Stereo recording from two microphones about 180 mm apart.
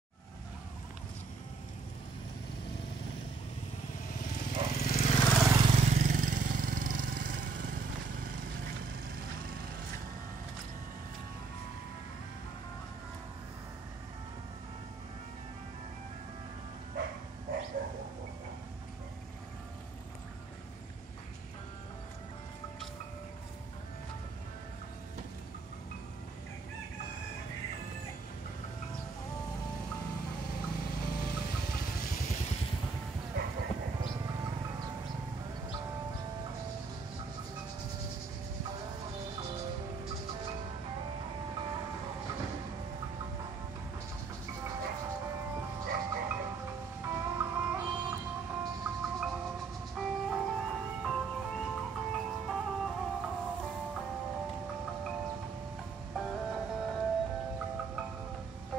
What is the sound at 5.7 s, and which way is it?
Vehicle, 40° right (ahead or behind).